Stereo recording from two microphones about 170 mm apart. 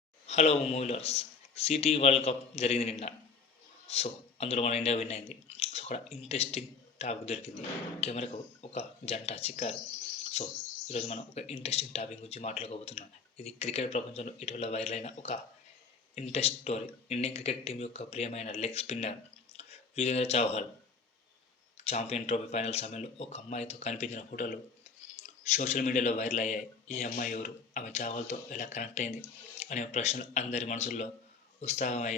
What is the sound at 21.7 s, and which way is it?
Speech, 40° left (ahead or behind).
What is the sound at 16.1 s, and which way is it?
Speech, 40° left (ahead or behind).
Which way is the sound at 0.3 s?
40° left (ahead or behind).